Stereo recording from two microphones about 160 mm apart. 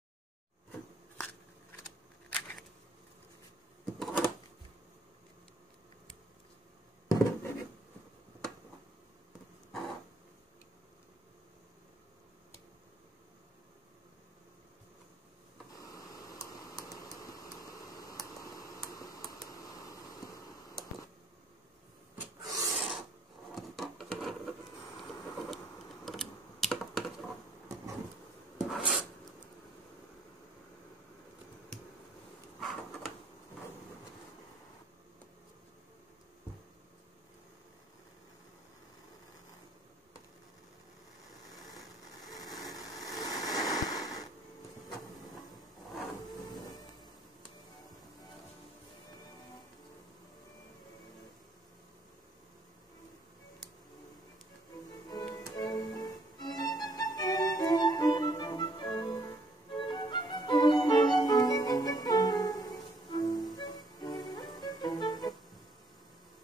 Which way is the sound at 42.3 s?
25° left (ahead or behind).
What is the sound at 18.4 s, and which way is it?
Finger snapping, 20° left (ahead or behind).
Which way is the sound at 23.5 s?
Centre (ahead or behind).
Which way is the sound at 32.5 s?
Centre (ahead or behind).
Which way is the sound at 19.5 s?
20° left (ahead or behind).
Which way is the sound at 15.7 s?
20° left (ahead or behind).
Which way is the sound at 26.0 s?
Centre (ahead or behind).